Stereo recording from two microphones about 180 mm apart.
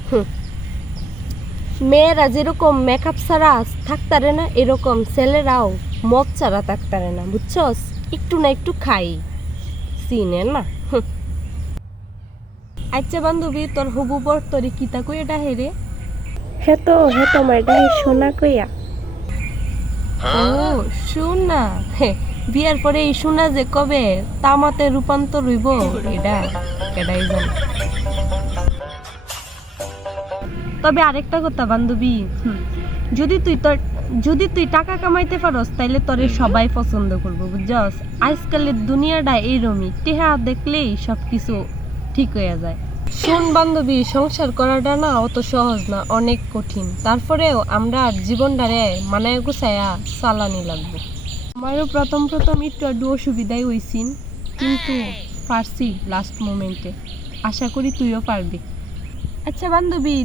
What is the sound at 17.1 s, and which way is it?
Speech, centre (ahead or behind).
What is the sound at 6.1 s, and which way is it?
Speech, centre (ahead or behind).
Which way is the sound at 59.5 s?
45° right (ahead or behind).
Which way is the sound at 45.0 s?
Centre (ahead or behind).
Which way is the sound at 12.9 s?
5° right (ahead or behind).